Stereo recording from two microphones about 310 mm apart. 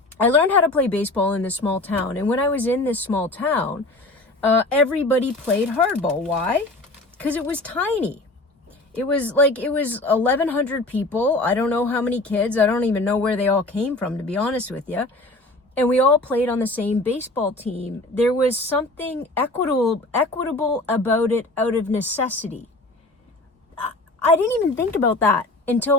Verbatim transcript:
I learned how to play baseball in this small town. And when I was in this small town, uh, everybody played hardball. Why? Because it was tiny. It was like, it was eleven hundred people. I don't know how many kids. I don't even know where they all came from, to be honest with you. And we all played on the same baseball team. There was something equitable, equitable about it out of necessity. I, I didn't even think about that until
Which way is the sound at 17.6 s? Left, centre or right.
Left.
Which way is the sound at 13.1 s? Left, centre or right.
Centre.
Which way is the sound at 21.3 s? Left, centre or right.
Centre.